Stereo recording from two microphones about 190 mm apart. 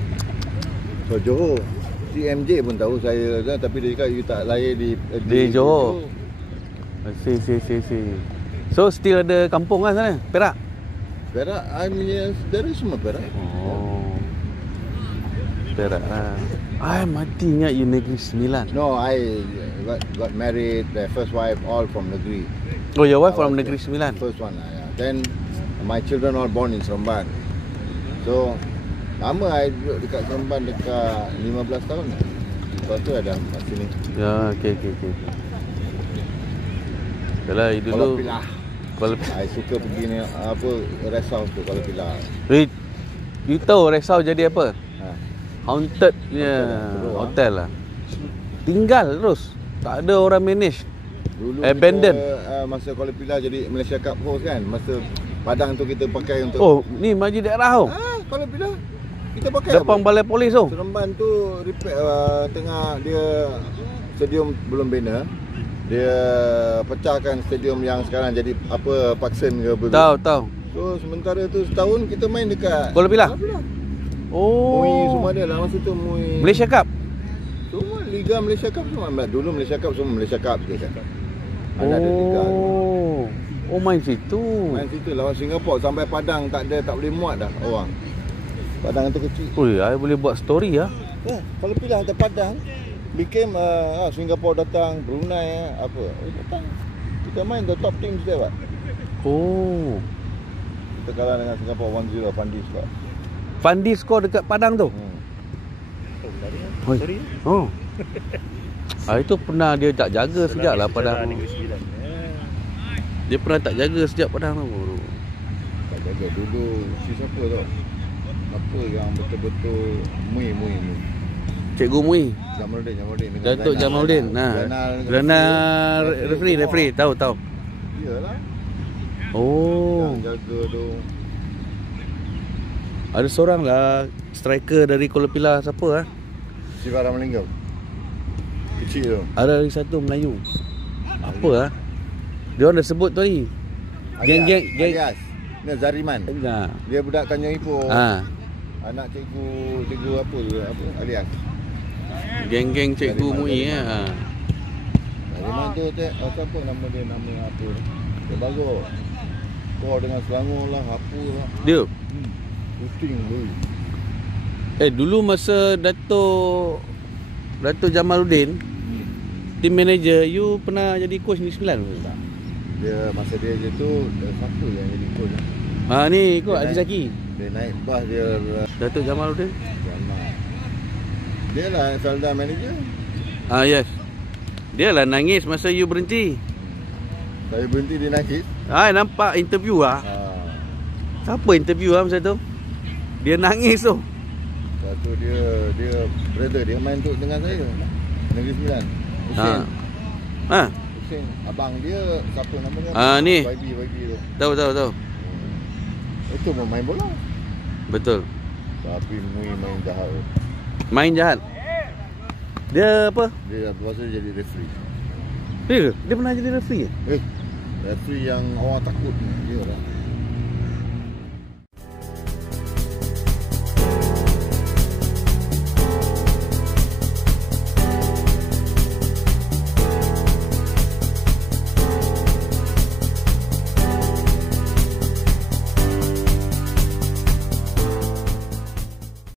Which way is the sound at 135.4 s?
20° right (ahead or behind).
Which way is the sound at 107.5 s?
10° left (ahead or behind).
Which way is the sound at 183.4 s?
10° right (ahead or behind).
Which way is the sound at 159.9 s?
55° right (ahead or behind).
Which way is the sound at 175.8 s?
10° right (ahead or behind).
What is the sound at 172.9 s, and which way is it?
Speech, 55° right (ahead or behind).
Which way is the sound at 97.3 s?
35° right (ahead or behind).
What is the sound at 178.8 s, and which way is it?
Speech, 10° right (ahead or behind).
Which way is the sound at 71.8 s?
Centre (ahead or behind).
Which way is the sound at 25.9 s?
Centre (ahead or behind).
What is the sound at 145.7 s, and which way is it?
Speech, 55° right (ahead or behind).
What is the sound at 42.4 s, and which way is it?
Speech, centre (ahead or behind).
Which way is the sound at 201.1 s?
55° right (ahead or behind).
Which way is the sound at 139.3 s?
25° right (ahead or behind).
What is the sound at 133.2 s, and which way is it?
Speech, 25° right (ahead or behind).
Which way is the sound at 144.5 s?
30° right (ahead or behind).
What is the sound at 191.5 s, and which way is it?
A man's voice, 5° right (ahead or behind).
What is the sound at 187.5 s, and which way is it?
Speech, 55° right (ahead or behind).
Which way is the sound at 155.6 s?
55° right (ahead or behind).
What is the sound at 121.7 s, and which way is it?
Speech, 15° right (ahead or behind).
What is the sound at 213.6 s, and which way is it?
Speech, 55° right (ahead or behind).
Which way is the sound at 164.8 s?
30° right (ahead or behind).